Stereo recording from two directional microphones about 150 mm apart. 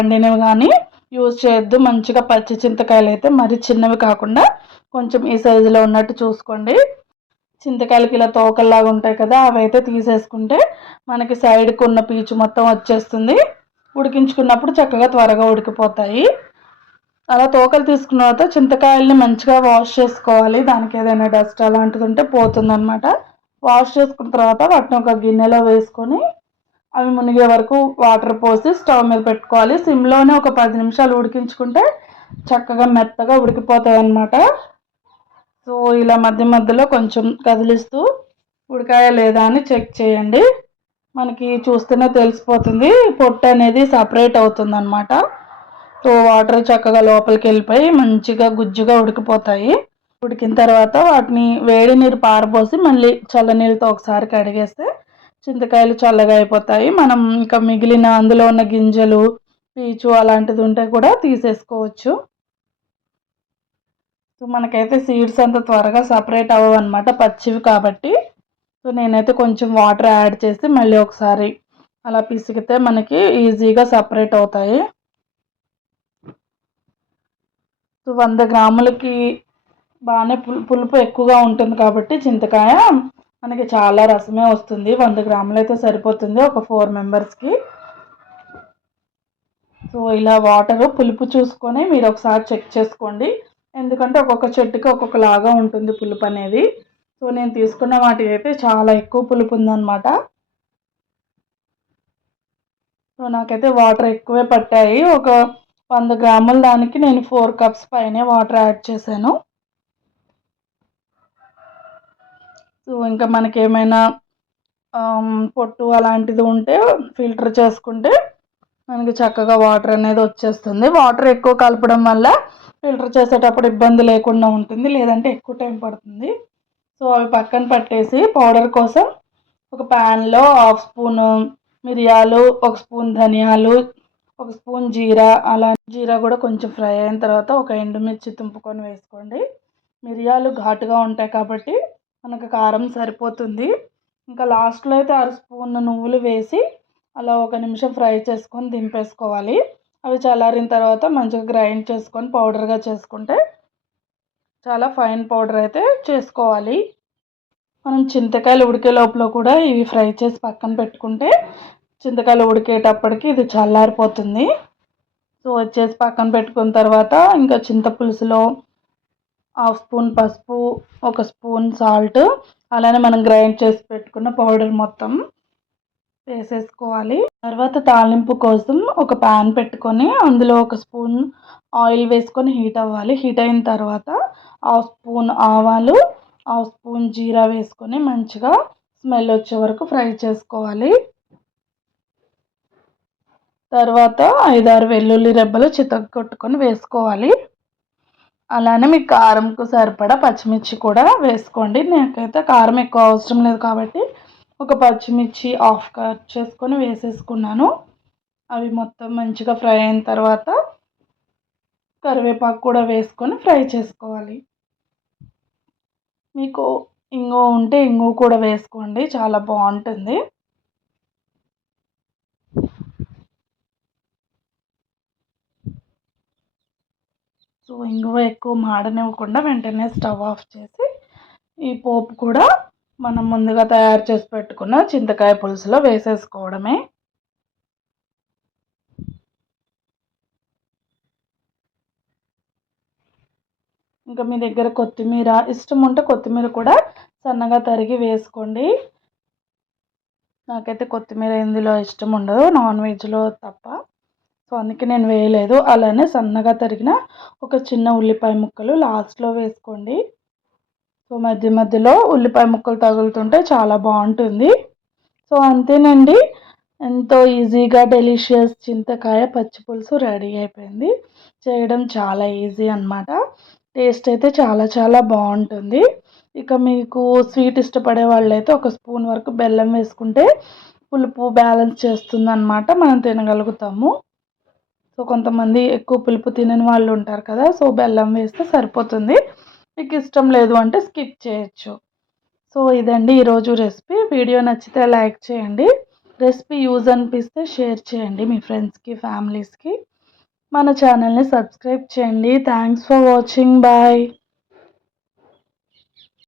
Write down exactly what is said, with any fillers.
వండినవి కానీ యూజ్ చేయొద్దు. మంచిగా పచ్చి చింతకాయలు అయితే మరి చిన్నవి కాకుండా కొంచెం ఈ సైజులో ఉన్నట్టు చూసుకోండి. చింతకాయలకి ఇలా తోకల్లాగా ఉంటాయి కదా, అవి అయితే తీసేసుకుంటే మనకి సైడ్కి ఉన్న పీచు మొత్తం వచ్చేస్తుంది. ఉడికించుకున్నప్పుడు చక్కగా త్వరగా ఉడికిపోతాయి. అలా తోకలు తీసుకున్న తర్వాత చింతకాయలని మంచిగా వాష్ చేసుకోవాలి. దానికి ఏదైనా డస్ట్ అలాంటిది ఉంటే పోతుందన్నమాట. వాష్ చేసుకున్న తర్వాత వాటిని ఒక గిన్నెలో వేసుకొని అవి మునిగే వరకు వాటర్ పోసి స్టవ్ మీద పెట్టుకోవాలి. సిమ్లోనే ఒక పది నిమిషాలు ఉడికించుకుంటే చక్కగా మెత్తగా ఉడికిపోతాయి అన్నమాట. సో ఇలా మధ్య మధ్యలో కొంచెం కదిలిస్తూ ఉడికాయా లేదా అని చెక్ చేయండి. మనకి చూస్తేనే తెలిసిపోతుంది, పొట్టు అనేది సపరేట్ అవుతుంది అన్నమాట. సో వాటర్ చక్కగా లోపలికి వెళ్ళిపోయి మంచిగా గుజ్జుగా ఉడికిపోతాయి. ఉడికిన తర్వాత వాటిని వేడి నీరు పారబోసి మళ్ళీ చల్ల నీళ్ళతో ఒకసారి కడిగేస్తే చింతకాయలు చల్లగా అయిపోతాయి. మనం ఇంకా మిగిలిన అందులో ఉన్న గింజలు పీచు అలాంటిది ఉంటే కూడా తీసేసుకోవచ్చు. సో మనకైతే సీడ్స్ అంత త్వరగా సపరేట్ అవ్వవు అనమాట, పచ్చివి కాబట్టి. సో నేనైతే కొంచెం వాటర్ యాడ్ చేసి మళ్ళీ ఒకసారి అలా పిసికితే మనకి ఈజీగా సపరేట్ అవుతాయి. సో వంద గ్రాములకి బాగానే పులు పులుపు ఎక్కువగా ఉంటుంది కాబట్టి చింతకాయ మనకి చాలా రసమే వస్తుంది. వంద గ్రాములు అయితే సరిపోతుంది ఒక ఫోర్ మెంబర్స్కి. సో ఇలా వాటరు పులుపు చూసుకొని మీరు ఒకసారి చెక్ చేసుకోండి, ఎందుకంటే ఒక్కొక్క చెట్టుకి ఒక్కొక్కలాగా ఉంటుంది పులుపు అనేది. సో నేను తీసుకున్న వాటికి అయితే చాలా ఎక్కువ పులుపు ఉందన్నమాట. సో నాకైతే వాటర్ ఎక్కువే పట్టాయి. ఒక వంద గ్రాముల దానికి నేను ఫోర్ కప్స్ పైనే వాటర్ యాడ్ చేశాను. సో ఇంకా మనకి ఏమైనా పొట్టు అలాంటిది ఉంటే ఫిల్టర్ చేసుకుంటే మనకి చక్కగా వాటర్ అనేది వచ్చేస్తుంది. వాటర్ ఎక్కువ కలపడం వల్ల ఫిల్టర్ చేసేటప్పుడు ఇబ్బంది లేకుండా ఉంటుంది, లేదంటే ఎక్కువ టైం పడుతుంది. సో అవి పక్కన పట్టేసి పౌడర్ కోసం ఒక ప్యాన్లో హాఫ్ స్పూన్ మిరియాలు, ఒక స్పూన్ ధనియాలు, ఒక స్పూన్ జీరా, అలా జీరా కూడా కొంచెం ఫ్రై అయిన తర్వాత ఒక ఎండుమిర్చి తుంపుకొని వేసుకోండి. మిరియాలు ఘాటుగా ఉంటాయి కాబట్టి మనకు కారం సరిపోతుంది. ఇంకా లాస్ట్లో అయితే అర స్పూన్ నువ్వులు వేసి అలా ఒక నిమిషం ఫ్రై చేసుకొని దింపేసుకోవాలి. అవి చల్లారిన తర్వాత మంచిగా గ్రైండ్ చేసుకొని పౌడర్గా చేసుకుంటే చాలా ఫైన్ పౌడర్ అయితే చేసుకోవాలి. మనం చింతకాయలు ఉడికే లోపల కూడా ఇవి ఫ్రై చేసి పక్కన పెట్టుకుంటే చింతకాయలు ఉడికేటప్పటికి ఇది చల్లారిపోతుంది. సో వచ్చేసి పక్కన పెట్టుకున్న తర్వాత ఇంకా చింతపులుసులో హాఫ్ స్పూన్ పసుపు, ఒక స్పూన్ సాల్ట్, అలానే మనం గ్రైండ్ చేసి పెట్టుకున్న పౌడర్ మొత్తం వేసేసుకోవాలి. తర్వాత తాలింపు కోసం ఒక ప్యాన్ పెట్టుకొని అందులో ఒక స్పూన్ ఆయిల్ వేసుకొని హీట్ అవ్వాలి. హీట్ అయిన తర్వాత హాఫ్ స్పూన్ ఆవాలు, హాఫ్ స్పూన్ జీరా వేసుకొని మంచిగా స్మెల్ వచ్చే వరకు ఫ్రై చేసుకోవాలి. తర్వాత ఐదారు వెల్లుల్లి రెబ్బలు చితక కొట్టుకొని వేసుకోవాలి. అలానే మీకు కారంకు సరిపడా పచ్చిమిర్చి కూడా వేసుకోండి. నాకైతే కారం ఎక్కువ అవసరం లేదు కాబట్టి ఒక పచ్చిమిర్చి హాఫ్ కట్ చేసుకొని వేసేసుకున్నాను. అవి మొత్తం మంచిగా ఫ్రై అయిన తర్వాత కరివేపాకు కూడా వేసుకొని ఫ్రై చేసుకోవాలి. మీకు ఇంగువ ఉంటే ఇంగువ కూడా వేసుకోండి, చాలా బాగుంటుంది. సో ఇంగువ ఎక్కువ మాడనివ్వకుండా వెంటనే స్టవ్ ఆఫ్ చేసి ఈ పోపు కూడా మనం ముందుగా తయారు చేసి పెట్టుకున్న చింతకాయ పులుసులో వేసేసుకోవడమే. ఇంకా మీ దగ్గర కొత్తిమీర ఇష్టం ఉంటే కొత్తిమీర కూడా సన్నగా తరిగి వేసుకోండి. నాకైతే కొత్తిమీర ఇందులో ఇష్టం ఉండదు, నాన్ వెజ్లో తప్ప. సో అందుకే నేను వేయలేదు. అలానే సన్నగా తరిగిన ఒక చిన్న ఉల్లిపాయ ముక్కలు లాస్ట్లో వేసుకోండి. సో మధ్య మధ్యలో ఉల్లిపాయ ముక్కలు తగులుతుంటే చాలా బాగుంటుంది. సో అంతేనండి, ఎంతో ఈజీగా డెలిషియస్ చింతకాయ పచ్చి పులుసు రెడీ అయిపోయింది. చేయడం చాలా ఈజీ అన్నమాట. టేస్ట్ అయితే చాలా చాలా బాగుంటుంది. ఇక మీకు స్వీట్ ఇష్టపడే వాళ్ళైతే ఒక స్పూన్ వరకు బెల్లం వేసుకుంటే పులుపు బ్యాలెన్స్ చేస్తుంది అన్నమాట, మనం తినగలుగుతాము. సో కొంతమంది ఎక్కువ పులుపు తినని వాళ్ళు ఉంటారు కదా, సో బెల్లం వేస్తే సరిపోతుంది. మీకు ఇష్టం లేదు అంటే స్కిప్ చేయొచ్చు. సో ఇదండి ఈరోజు రెసిపీ. వీడియో నచ్చితే లైక్ చేయండి. రెసిపీ యూజ్ అనిపిస్తే షేర్ చేయండి మీ ఫ్రెండ్స్కి, ఫ్యామిలీస్కి. మన ఛానల్ని సబ్స్క్రైబ్ చేయండి. Thanks for watching. బాయ్.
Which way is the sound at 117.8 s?
35° left (ahead or behind).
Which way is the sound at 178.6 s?
35° left (ahead or behind).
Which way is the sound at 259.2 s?
35° left (ahead or behind).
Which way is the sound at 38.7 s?
65° left (ahead or behind).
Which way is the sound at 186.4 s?
40° left (ahead or behind).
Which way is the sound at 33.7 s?
55° left (ahead or behind).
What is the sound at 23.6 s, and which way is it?
Speech, 40° left (ahead or behind).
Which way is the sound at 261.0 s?
30° left (ahead or behind).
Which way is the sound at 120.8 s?
20° left (ahead or behind).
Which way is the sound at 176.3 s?
45° left (ahead or behind).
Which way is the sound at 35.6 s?
50° left (ahead or behind).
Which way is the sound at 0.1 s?
35° left (ahead or behind).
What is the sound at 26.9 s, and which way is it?
Speech, 35° left (ahead or behind).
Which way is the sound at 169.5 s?
40° left (ahead or behind).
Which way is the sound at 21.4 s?
55° left (ahead or behind).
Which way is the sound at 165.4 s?
40° left (ahead or behind).